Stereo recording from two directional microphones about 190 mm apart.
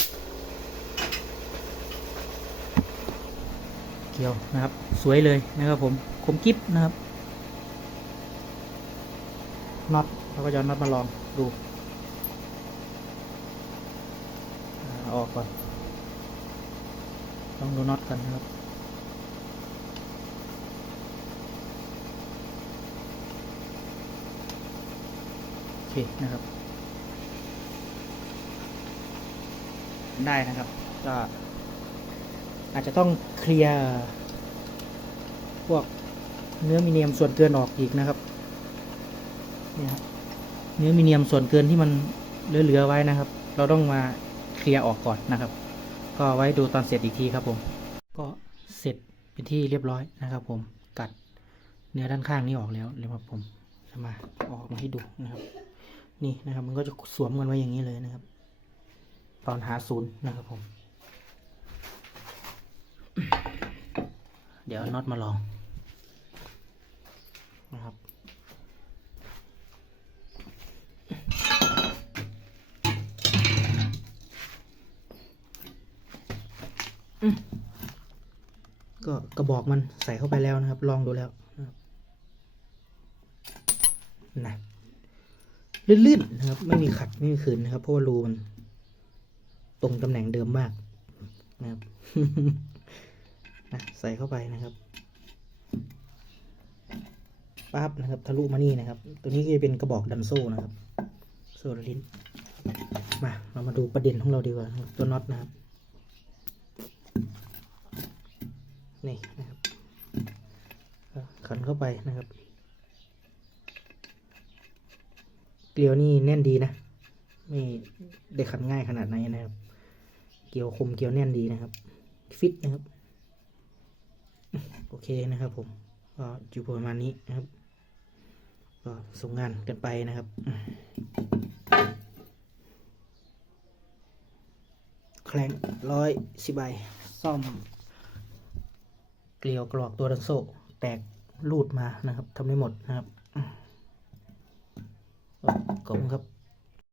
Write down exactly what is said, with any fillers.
เกี่ยวนะครับสวยเลยนะครับผมคมกิ๊บนะครับน็อตเราก็จะน็อตมาลองดูออกก่อนต้องดูน็อตกันนะครับโอเคนะครับได้นะครับก็อาจจะต้องเคลียร์พวกเนื้อมีเนียมส่วนเกินออกอีกนะครับเนี่ยเนื้อมีเนียมส่วนเกินที่มันเหลือๆไว้นะครับเราต้องมาเคลียร์ออกก่อนนะครับก็ไว้ดูตอนเสร็จอีกทีครับผมก็เสร็จเป็นที่เรียบร้อยนะครับผมกัดเนื้อด้านข้างนี้ออกแล้วเลยครับผมจะมาออกมาให้ดูนะครับนี่นะครับมันก็จะสวมกันไว้อย่างนี้เลยนะครับตอนหาศูนย์นะครับผมเดี๋ยวน็อตมาลองนะครับก็กระบอกมันใส่เข้าไปแล้วนะครับลองดูแล้วนะลื่นๆนะครับไม่มีขัดไม่มีขืนนะครับเพราะว่ารูมันตรงตำแหน่งเดิมมากนะครับ นะใส่เข้าไปนะครับปั๊บนะครับทะลุมานี่นะครับตัวนี้ก็จะเป็นกระบอกดันโซ่นะครับโซ่ลิ้นมาเรามาดูประเด็นของเราดีกว่าตัวน็อตนะครับนี่นะครับขันเข้าไปนะครับเกลียวนี่แน่นดีนะไม่ได้ขันง่ายขนาดไหนนะครับเกลียวคมเกลียวแน่นดีนะครับฟิตนะครับโอเคนะครับผมก็อยู่ประมาณนี้นะครับก็ส่งงานกันไปนะครับแคลงร้อยสิบใบซ่อมเกลียวกรอกตัวดันโซ่แตกรูดมานะครับทำได้หมดนะครับขอบคุณครับ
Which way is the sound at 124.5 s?
Centre (ahead or behind).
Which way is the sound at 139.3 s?
5° left (ahead or behind).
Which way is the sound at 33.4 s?
10° left (ahead or behind).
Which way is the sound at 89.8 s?
Centre (ahead or behind).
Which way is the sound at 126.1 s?
5° right (ahead or behind).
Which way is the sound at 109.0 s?
Centre (ahead or behind).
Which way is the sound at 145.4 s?
15° left (ahead or behind).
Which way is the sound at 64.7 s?
Centre (ahead or behind).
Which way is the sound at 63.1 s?
5° left (ahead or behind).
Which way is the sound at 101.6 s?
5° right (ahead or behind).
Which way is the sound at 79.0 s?
5° left (ahead or behind).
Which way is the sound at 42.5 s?
5° right (ahead or behind).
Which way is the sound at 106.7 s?
Centre (ahead or behind).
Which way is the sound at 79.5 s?
5° left (ahead or behind).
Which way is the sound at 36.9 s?
10° left (ahead or behind).